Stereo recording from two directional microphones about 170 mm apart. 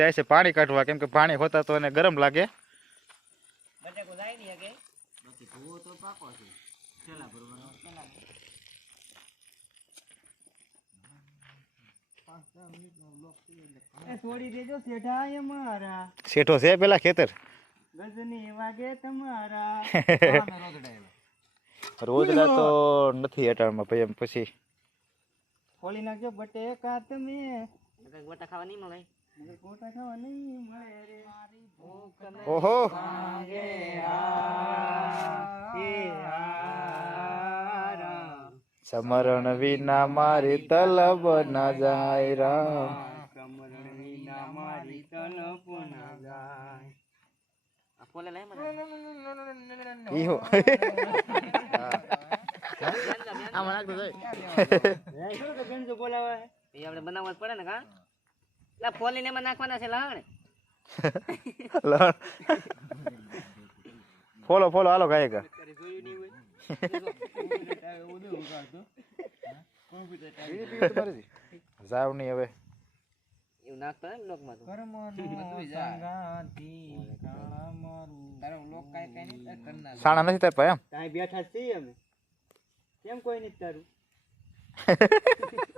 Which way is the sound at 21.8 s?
25° left (ahead or behind).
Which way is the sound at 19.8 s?
10° left (ahead or behind).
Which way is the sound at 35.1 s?
Centre (ahead or behind).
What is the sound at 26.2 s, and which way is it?
Speech, 40° left (ahead or behind).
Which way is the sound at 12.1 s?
40° left (ahead or behind).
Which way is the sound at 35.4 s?
10° left (ahead or behind).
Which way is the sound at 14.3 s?
55° left (ahead or behind).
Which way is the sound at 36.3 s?
10° left (ahead or behind).